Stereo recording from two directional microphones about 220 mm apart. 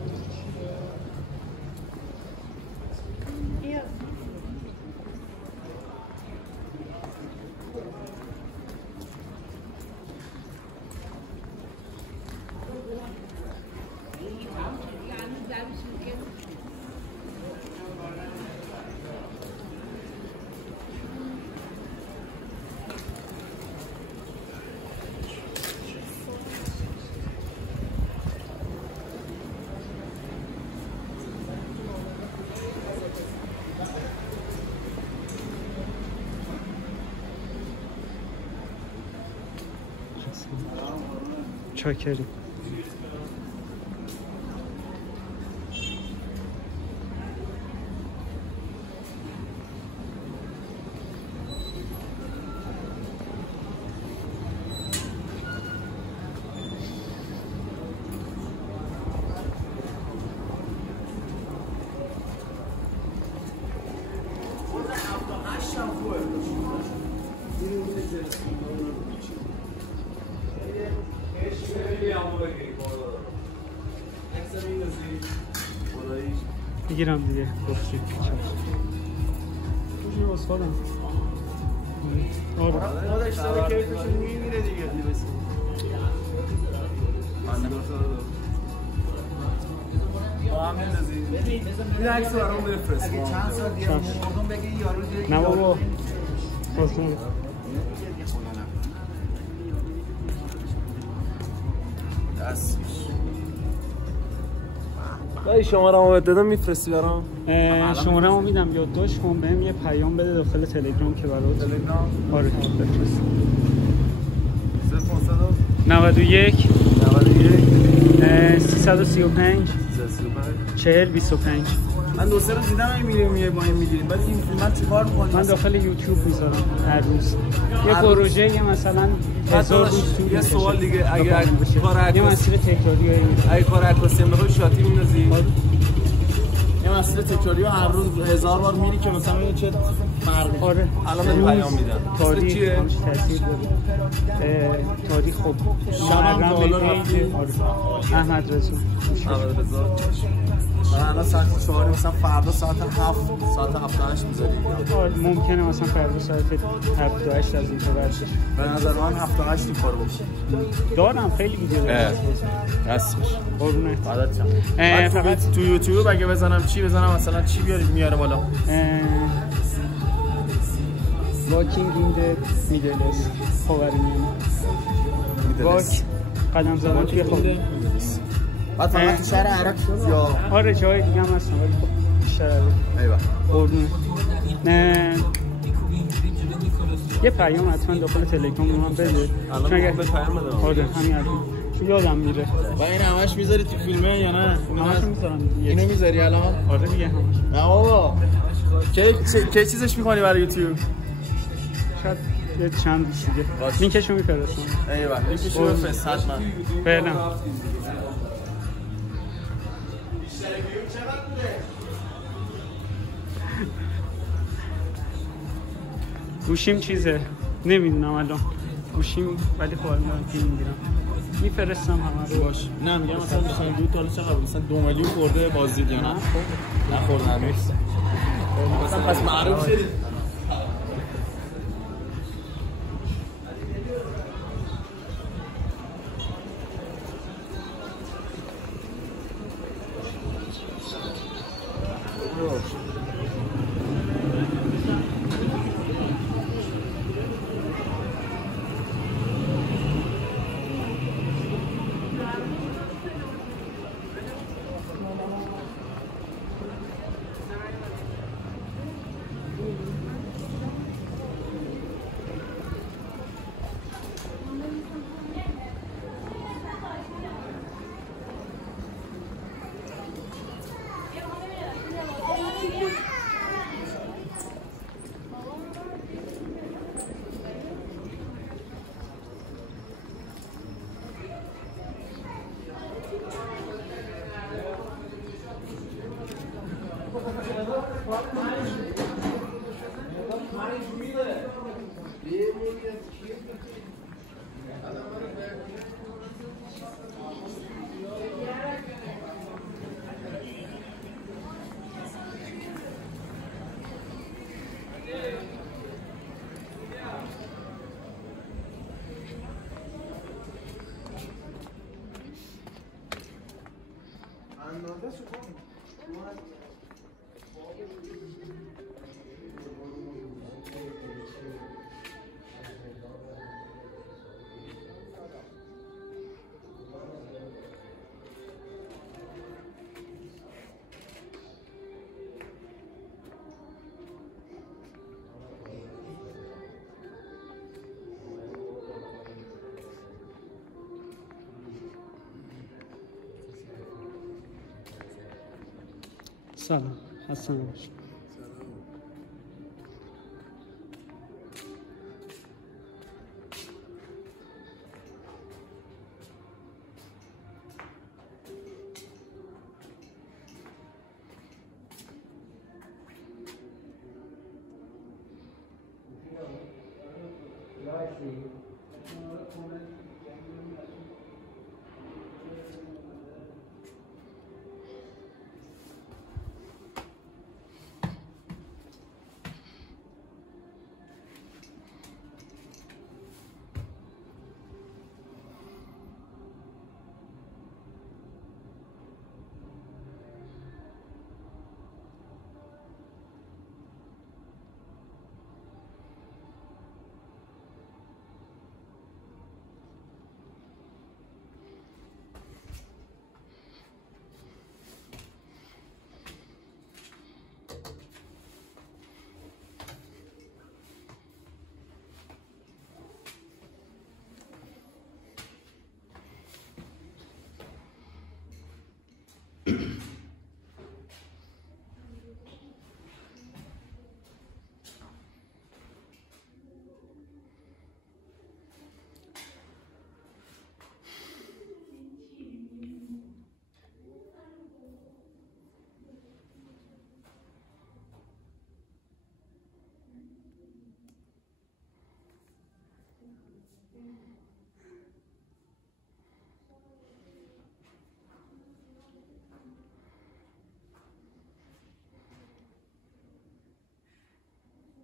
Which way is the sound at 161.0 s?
10° left (ahead or behind).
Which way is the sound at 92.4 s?
15° right (ahead or behind).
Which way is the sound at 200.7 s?
35° right (ahead or behind).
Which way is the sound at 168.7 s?
15° left (ahead or behind).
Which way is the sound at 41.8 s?
5° left (ahead or behind).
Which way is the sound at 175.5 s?
15° left (ahead or behind).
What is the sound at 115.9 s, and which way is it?
Speech, centre (ahead or behind).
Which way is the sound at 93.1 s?
15° left (ahead or behind).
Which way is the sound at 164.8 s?
Centre (ahead or behind).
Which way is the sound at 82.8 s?
Centre (ahead or behind).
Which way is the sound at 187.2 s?
15° left (ahead or behind).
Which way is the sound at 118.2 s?
10° left (ahead or behind).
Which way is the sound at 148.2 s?
15° left (ahead or behind).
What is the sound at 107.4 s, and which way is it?
Speech, 25° left (ahead or behind).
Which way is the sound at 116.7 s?
25° left (ahead or behind).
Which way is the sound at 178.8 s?
10° left (ahead or behind).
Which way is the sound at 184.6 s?
15° left (ahead or behind).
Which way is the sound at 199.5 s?
Centre (ahead or behind).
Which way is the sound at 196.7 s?
Centre (ahead or behind).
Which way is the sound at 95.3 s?
15° left (ahead or behind).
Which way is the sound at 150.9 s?
15° left (ahead or behind).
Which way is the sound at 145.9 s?
25° left (ahead or behind).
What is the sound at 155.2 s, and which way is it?
Speech, 15° left (ahead or behind).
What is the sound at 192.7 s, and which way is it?
A man's voice, 25° left (ahead or behind).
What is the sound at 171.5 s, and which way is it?
Speech, 15° left (ahead or behind).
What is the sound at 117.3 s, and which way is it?
Speech, 25° left (ahead or behind).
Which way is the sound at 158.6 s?
15° left (ahead or behind).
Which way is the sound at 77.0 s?
10° left (ahead or behind).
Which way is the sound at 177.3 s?
25° left (ahead or behind).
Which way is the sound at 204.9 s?
10° left (ahead or behind).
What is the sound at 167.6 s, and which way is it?
A man's voice, centre (ahead or behind).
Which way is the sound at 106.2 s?
15° right (ahead or behind).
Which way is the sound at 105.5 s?
30° left (ahead or behind).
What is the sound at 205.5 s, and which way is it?
Speech, centre (ahead or behind).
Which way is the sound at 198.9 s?
20° left (ahead or behind).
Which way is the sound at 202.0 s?
10° left (ahead or behind).